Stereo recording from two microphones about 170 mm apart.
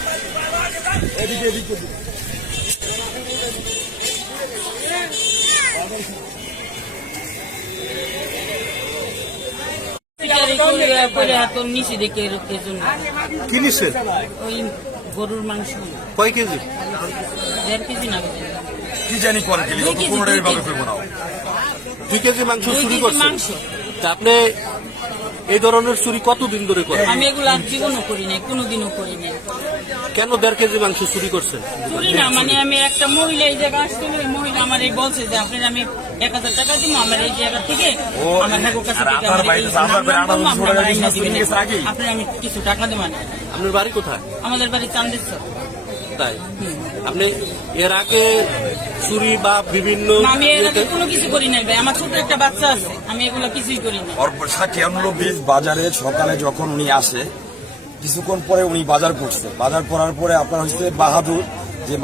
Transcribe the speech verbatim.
এদিকে এদিকে গরুর মাংস কয় কেজি? দেড় কেজি না কি জানি কোন কেজি দুই কেজি মাংস চুরি করছে। আপনি এই ধরনের চুরি কতদিন ধরে করেন? আমি এগুলো আর জীবনও করি নাই, কোনোদিনও করি নাই। কেন দেড় কেজি মাংস চুরি করছেন? চুরি না, মানে আমি একটা মহিলা এই জায়গা আসছিল, ওই মহিলা আমার এই বলছে যে আপনার আমি এক হাজার টাকা দিব আমার এই জায়গা থেকে, আপনার আমি কিছু টাকা দেবো না। আপনার বাড়ি কোথায়? আমাদের বাড়ি চান্দেশ্বর। তাই আপনি এর আগে চুরি বা বিভিন্ন আমি এর আগে কোনো কিছু করি নাই ভাই, আমার ছোট একটা বাচ্চা আছে, আমি এগুলো কিছুই করি না। বাজারে সকালে যখন উনি আসে কিছুক্ষণ পরে উনি বাজার করছে, বাজার করার পরে আপনার হচ্ছে বাহাদুর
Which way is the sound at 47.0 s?
30° right (ahead or behind).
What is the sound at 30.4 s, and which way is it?
Speech, 30° right (ahead or behind).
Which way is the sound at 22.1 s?
30° right (ahead or behind).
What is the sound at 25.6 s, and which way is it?
A man's voice, 10° right (ahead or behind).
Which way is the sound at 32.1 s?
Centre (ahead or behind).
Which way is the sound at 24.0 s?
30° right (ahead or behind).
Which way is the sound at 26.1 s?
30° right (ahead or behind).